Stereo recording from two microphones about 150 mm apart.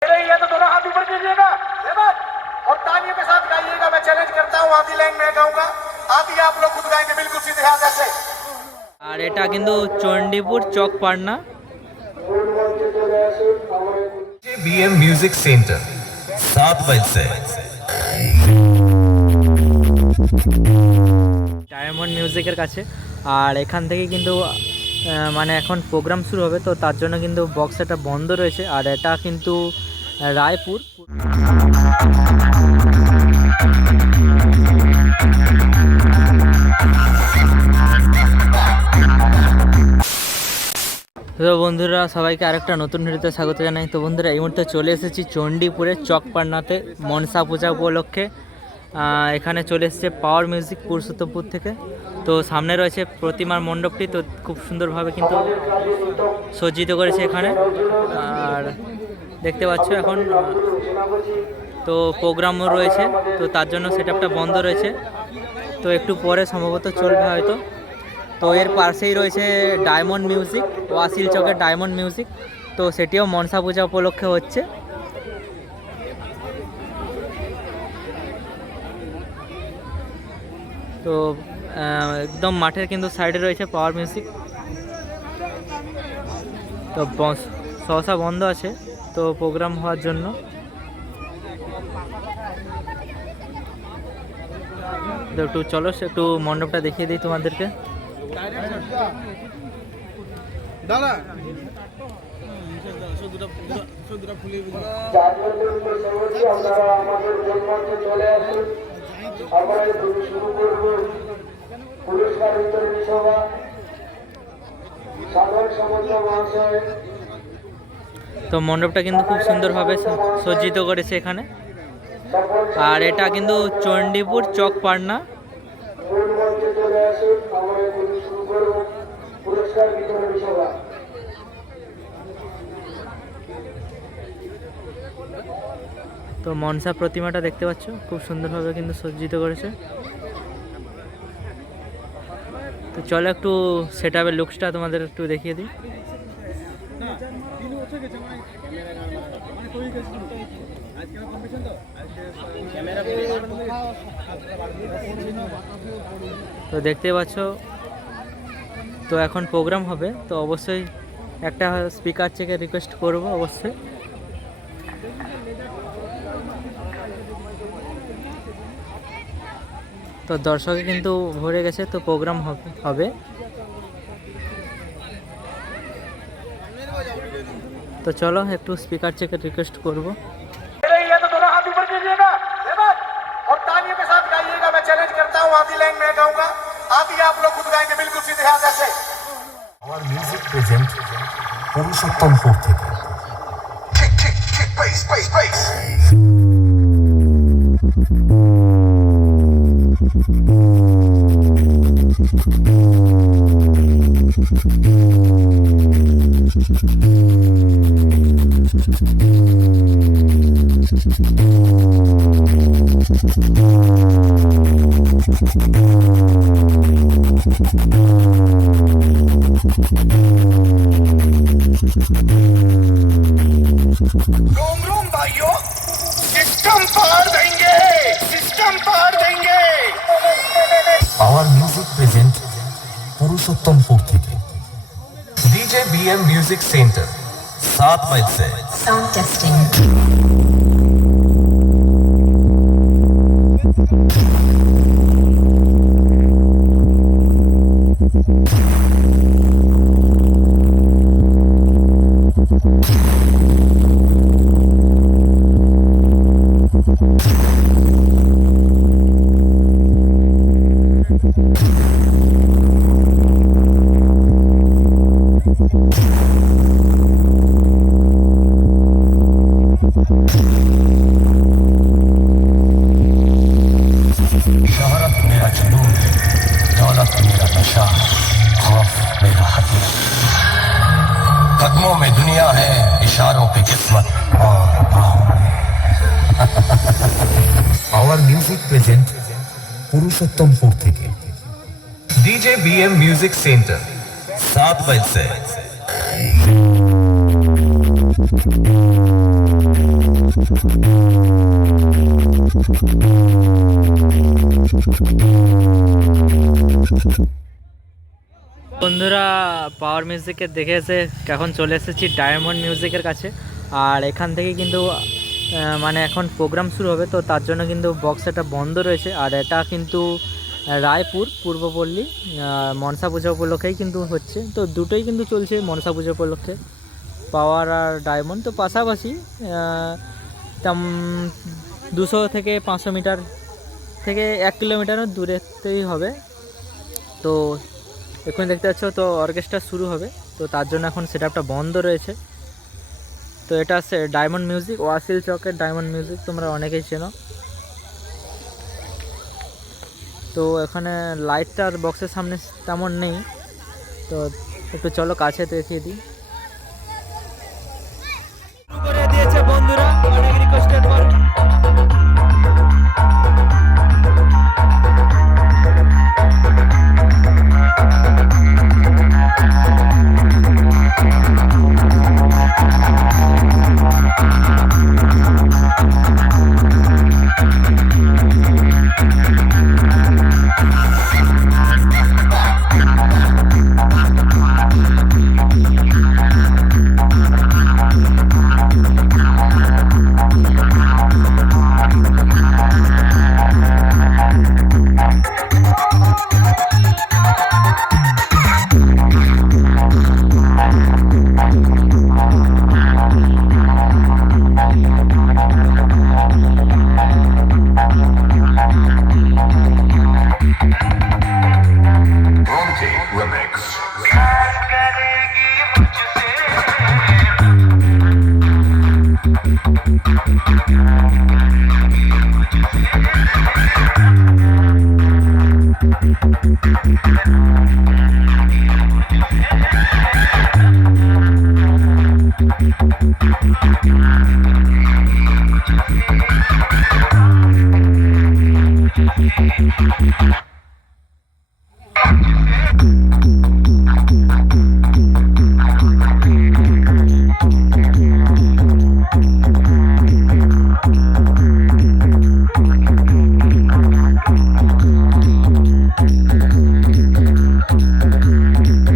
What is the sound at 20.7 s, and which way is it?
Music, 30° left (ahead or behind).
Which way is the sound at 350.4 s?
25° left (ahead or behind).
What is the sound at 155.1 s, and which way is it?
Chatter, 50° right (ahead or behind).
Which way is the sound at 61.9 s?
Centre (ahead or behind).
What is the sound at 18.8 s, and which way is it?
Music, 30° left (ahead or behind).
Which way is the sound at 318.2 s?
20° left (ahead or behind).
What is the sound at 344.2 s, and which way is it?
Speech, 15° left (ahead or behind).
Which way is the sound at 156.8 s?
5° left (ahead or behind).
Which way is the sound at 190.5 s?
15° left (ahead or behind).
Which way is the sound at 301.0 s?
30° left (ahead or behind).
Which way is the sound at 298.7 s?
30° left (ahead or behind).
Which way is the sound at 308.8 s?
Centre (ahead or behind).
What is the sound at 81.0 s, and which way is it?
A man's voice, 5° right (ahead or behind).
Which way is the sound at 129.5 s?
30° right (ahead or behind).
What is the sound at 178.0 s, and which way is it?
Speech, 20° left (ahead or behind).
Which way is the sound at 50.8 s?
25° left (ahead or behind).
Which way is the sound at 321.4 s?
20° left (ahead or behind).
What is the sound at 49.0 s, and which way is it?
Speech, 5° left (ahead or behind).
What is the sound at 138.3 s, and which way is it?
Speech, 10° left (ahead or behind).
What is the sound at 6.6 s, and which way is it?
Speech, 15° left (ahead or behind).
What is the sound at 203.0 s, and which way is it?
Music, 20° left (ahead or behind).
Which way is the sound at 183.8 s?
5° left (ahead or behind).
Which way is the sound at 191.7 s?
5° left (ahead or behind).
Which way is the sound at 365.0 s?
5° left (ahead or behind).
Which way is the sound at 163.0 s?
15° left (ahead or behind).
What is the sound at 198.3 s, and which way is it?
Music, 10° left (ahead or behind).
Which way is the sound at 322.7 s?
20° left (ahead or behind).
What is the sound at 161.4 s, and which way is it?
Speech, 15° left (ahead or behind).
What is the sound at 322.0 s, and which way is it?
Speech, 30° left (ahead or behind).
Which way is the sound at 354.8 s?
15° left (ahead or behind).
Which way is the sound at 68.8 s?
20° left (ahead or behind).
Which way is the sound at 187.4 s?
15° left (ahead or behind).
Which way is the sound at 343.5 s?
Centre (ahead or behind).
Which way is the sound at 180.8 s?
5° left (ahead or behind).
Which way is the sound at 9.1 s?
5° left (ahead or behind).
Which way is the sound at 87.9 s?
10° left (ahead or behind).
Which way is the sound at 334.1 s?
20° left (ahead or behind).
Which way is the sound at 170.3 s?
25° left (ahead or behind).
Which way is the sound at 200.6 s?
25° left (ahead or behind).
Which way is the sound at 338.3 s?
30° left (ahead or behind).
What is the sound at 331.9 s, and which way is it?
Speech, 40° left (ahead or behind).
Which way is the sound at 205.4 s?
65° left (ahead or behind).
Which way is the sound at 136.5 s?
10° left (ahead or behind).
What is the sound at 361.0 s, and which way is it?
Music, 40° left (ahead or behind).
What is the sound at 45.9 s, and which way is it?
A man's voice, 30° left (ahead or behind).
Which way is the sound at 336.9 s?
15° left (ahead or behind).